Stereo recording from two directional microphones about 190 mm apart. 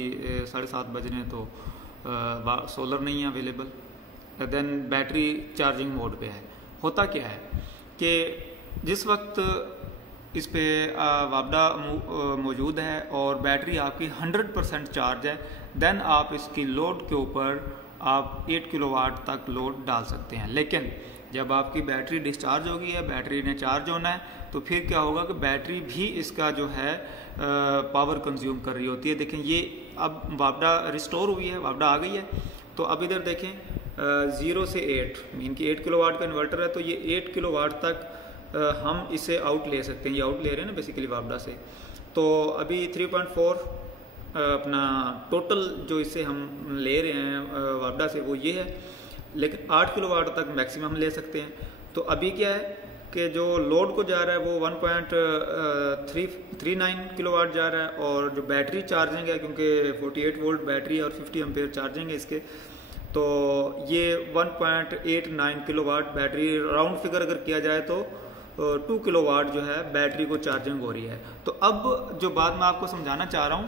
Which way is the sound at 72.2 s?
20° right (ahead or behind).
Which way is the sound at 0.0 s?
15° right (ahead or behind).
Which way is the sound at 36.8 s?
20° right (ahead or behind).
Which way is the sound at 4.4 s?
20° right (ahead or behind).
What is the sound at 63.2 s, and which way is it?
Mantra, 15° right (ahead or behind).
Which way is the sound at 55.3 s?
20° right (ahead or behind).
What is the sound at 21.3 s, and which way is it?
A man's voice, 30° right (ahead or behind).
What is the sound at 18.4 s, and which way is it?
A man's voice, 15° right (ahead or behind).